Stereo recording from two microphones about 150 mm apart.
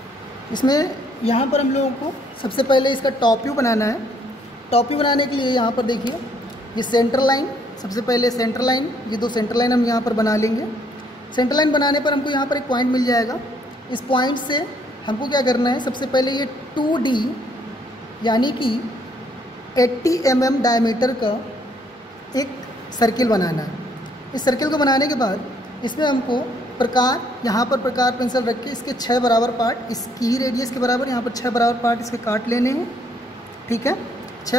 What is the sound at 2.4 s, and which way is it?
A woman's voice, 35° left (ahead or behind).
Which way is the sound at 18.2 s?
30° left (ahead or behind).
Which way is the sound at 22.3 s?
25° left (ahead or behind).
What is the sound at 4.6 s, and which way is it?
A woman's voice, 40° left (ahead or behind).